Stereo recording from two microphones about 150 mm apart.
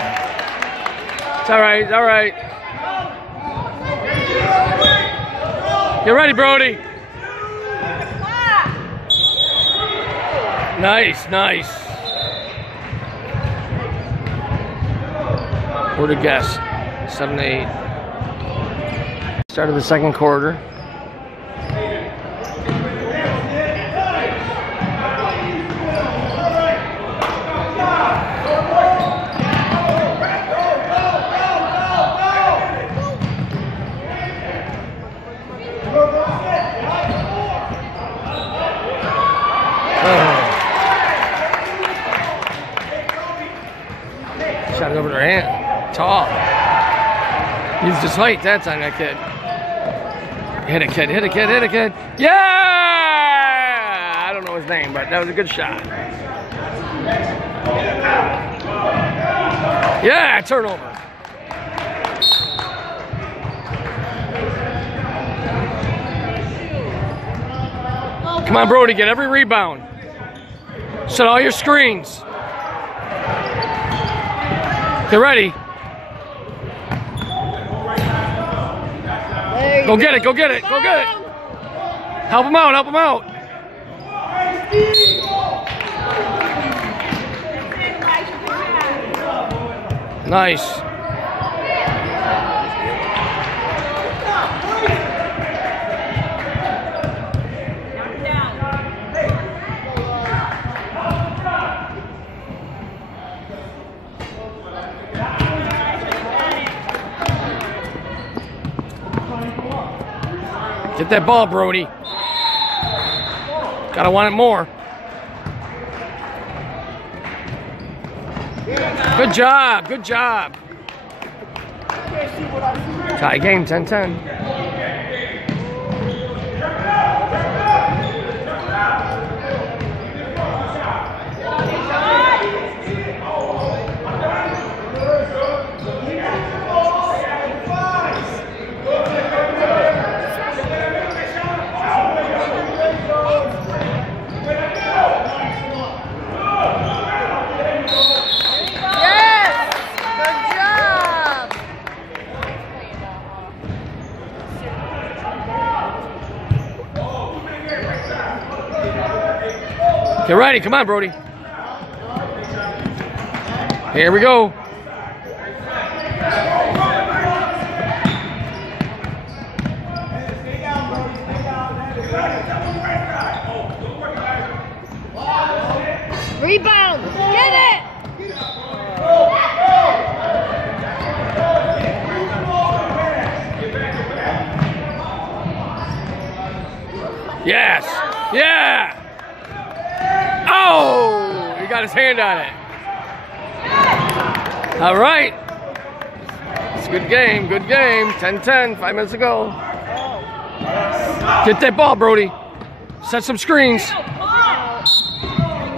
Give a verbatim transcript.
It's all right, it's all right. Get ready, Brody. Nice, nice. Quarter guess, seven to eight. Start of the second quarter. Shot it over their hand. Tall. He's just height that time, that kid. Hit a kid, hit a kid, hit a kid. Yeah! I don't know his name, but that was a good shot. Yeah, turnover. Come on, Brody, get every rebound. Set all your screens. Get ready. Go get it, go get it, go get it. Help him out, help him out. Nice. Get that ball, Brody. Gotta want it more. Good job, good job. Tie game, ten ten. Get ready, come on, Brody. Here we go. Rebound, get it! Yes, yeah! Oh, he got his hand on it. All right. It's a good game, good game. ten ten, five minutes ago. Get that ball, Brody. Set some screens.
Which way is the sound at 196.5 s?
Centre (ahead or behind).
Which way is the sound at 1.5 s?
10° left (ahead or behind).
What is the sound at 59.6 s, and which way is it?
Basketball bounce, centre (ahead or behind).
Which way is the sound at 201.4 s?
5° left (ahead or behind).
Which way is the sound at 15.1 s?
Centre (ahead or behind).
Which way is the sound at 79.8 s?
5° right (ahead or behind).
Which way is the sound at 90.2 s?
Centre (ahead or behind).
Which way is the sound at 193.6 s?
Centre (ahead or behind).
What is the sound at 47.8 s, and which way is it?
Speech, centre (ahead or behind).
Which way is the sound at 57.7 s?
Centre (ahead or behind).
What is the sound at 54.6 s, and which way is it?
Speech, 15° left (ahead or behind).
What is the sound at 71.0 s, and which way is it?
Speech, centre (ahead or behind).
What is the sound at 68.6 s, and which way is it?
Speech, centre (ahead or behind).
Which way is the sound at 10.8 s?
5° right (ahead or behind).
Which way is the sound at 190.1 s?
Centre (ahead or behind).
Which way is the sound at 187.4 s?
5° right (ahead or behind).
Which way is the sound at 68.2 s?
Centre (ahead or behind).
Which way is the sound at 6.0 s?
Centre (ahead or behind).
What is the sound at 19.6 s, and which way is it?
Speech, 5° left (ahead or behind).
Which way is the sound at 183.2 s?
Centre (ahead or behind).